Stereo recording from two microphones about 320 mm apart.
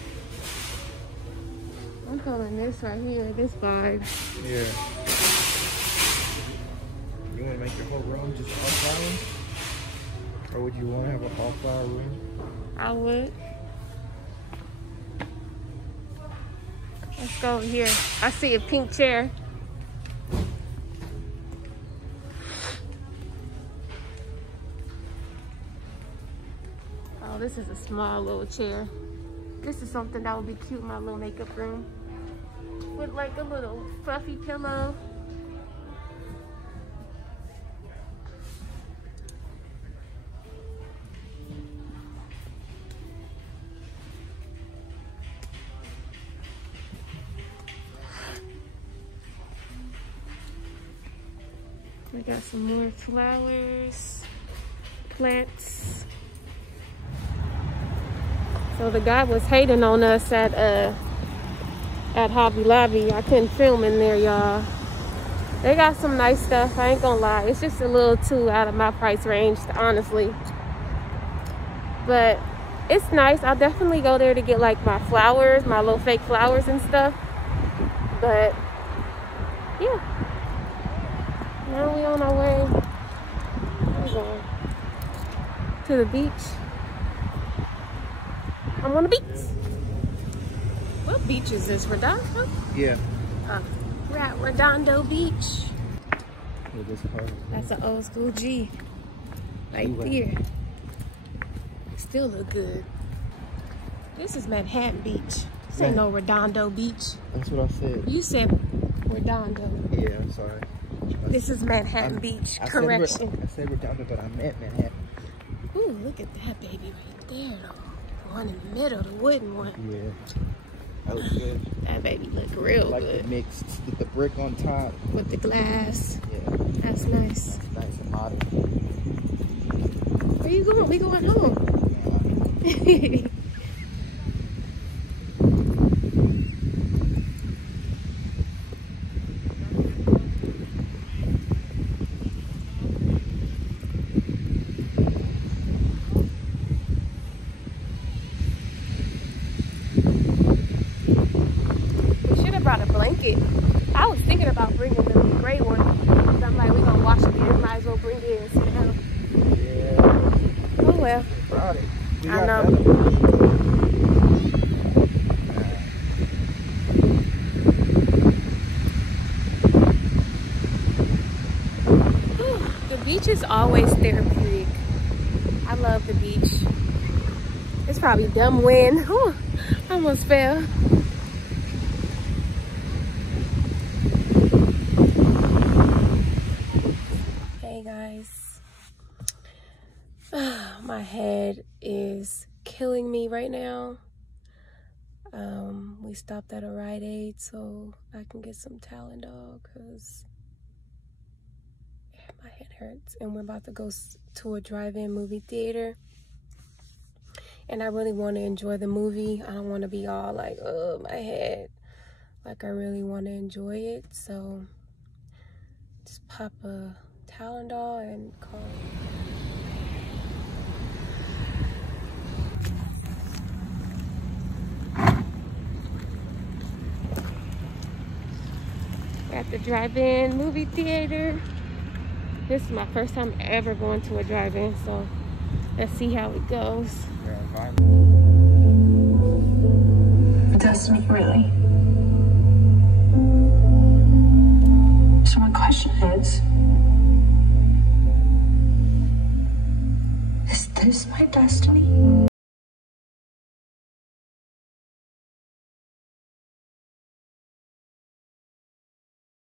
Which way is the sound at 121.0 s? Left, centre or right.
Centre.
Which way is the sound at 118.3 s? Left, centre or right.
Centre.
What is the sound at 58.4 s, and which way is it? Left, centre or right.
Speech, centre.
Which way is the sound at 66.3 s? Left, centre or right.
Centre.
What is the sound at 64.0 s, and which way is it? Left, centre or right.
Speech, centre.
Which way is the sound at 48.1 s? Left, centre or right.
Centre.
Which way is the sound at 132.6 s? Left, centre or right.
Left.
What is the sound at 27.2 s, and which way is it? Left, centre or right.
A woman's voice, centre.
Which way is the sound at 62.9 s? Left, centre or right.
Centre.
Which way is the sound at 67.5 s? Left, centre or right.
Centre.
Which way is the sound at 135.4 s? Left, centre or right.
Centre.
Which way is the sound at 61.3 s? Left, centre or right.
Centre.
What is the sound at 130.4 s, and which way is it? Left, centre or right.
Speech, left.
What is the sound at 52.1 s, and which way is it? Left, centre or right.
Speech, left.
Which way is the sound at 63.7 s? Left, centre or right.
Centre.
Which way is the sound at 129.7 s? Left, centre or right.
Centre.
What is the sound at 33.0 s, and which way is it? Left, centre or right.
A woman's voice, centre.